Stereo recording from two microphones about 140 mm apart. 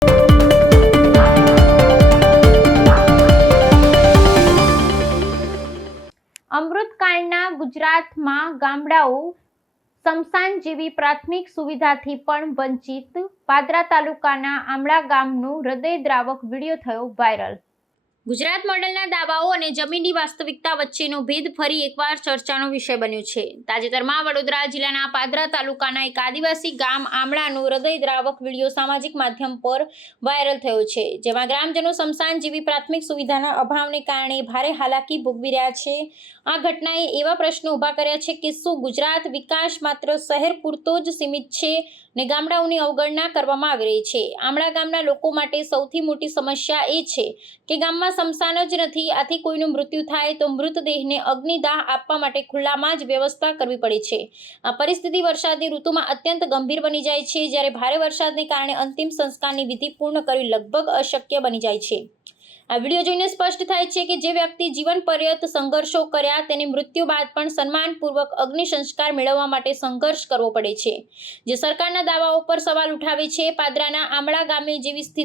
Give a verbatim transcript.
અમૃતકાળના ગુજરાતમાં ગામડાઓ સ્મશાન જેવી પ્રાથમિક સુવિધાથી પણ વંચિત. પાદરા તાલુકાના આમળા ગામનો હૃદયદ્રાવક વિડીયો થયો વાયરલ. ગુજરાત મોડેલના દાવાઓ અને જમીનની વાસ્તવિકતા વચ્ચેનો ભેદ ફરી એકવાર ચર્ચાનો વિષય બન્યો છે. તાજેતરમાં વડોદરા જિલ્લાના પાદરા તાલુકાના એક આદિવાસી ગામ આમળાનો હૃદયદ્રાવક વિડીયો સામાજિક માધ્યમ પર વાયરલ થયો છે, જેમાં ગ્રામજનો સ્મશાન જેવી પ્રાથમિક સુવિધાના અભાવને કારણે ભારે હાલાકી ભોગવી રહ્યા છે. આ ઘટનાએ એવા પ્રશ્નો ઊભા કર્યા છે કે શું ગુજરાત વિકાસ માત્ર શહેર પૂરતો જ સીમિત છે ને ગામડાઓની અવગણના કરવામાં આવી રહી છે? આમળા ગામના લોકો માટે સૌથી મોટી સમસ્યા એ છે કે ગામમાં સ્મશાન જ નથી. આથી કોઈનું મૃત્યુ થાય તો મૃતદેહને અગ્નિદાહ આપવા માટે ખુલ્લામાં જ વ્યવસ્થા કરવી પડે છે. આ પરિસ્થિતિ વરસાદની ઋતુમાં અત્યંત ગંભીર બની જાય છે, જ્યારે ભારે વરસાદને કારણે અંતિમ સંસ્કારની વિધિ પૂર્ણ કરવી લગભગ અશક્ય બની જાય છે. આ વિડીયો જોઈને સ્પષ્ટ થાય છે કે જે વ્યક્તિ જીવન પર્યંત સંઘર્ષો કર્યા તેને મૃત્યુ બાદ પણ સન્માનપૂર્વક અગ્નિ સંસ્કાર મેળવવા માટે સંઘર્ષ કરવો પડે છે, જે સરકારના દાવાઓ પર સવાલ ઉઠાવે છે. પાદરાના આમળા ગામે જેવી સ્થિતિ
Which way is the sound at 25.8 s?
10° right (ahead or behind).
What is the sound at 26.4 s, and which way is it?
A woman's voice, centre (ahead or behind).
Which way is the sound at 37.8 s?
10° right (ahead or behind).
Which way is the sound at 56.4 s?
10° right (ahead or behind).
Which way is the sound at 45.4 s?
10° right (ahead or behind).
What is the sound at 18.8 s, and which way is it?
A woman's voice, 10° right (ahead or behind).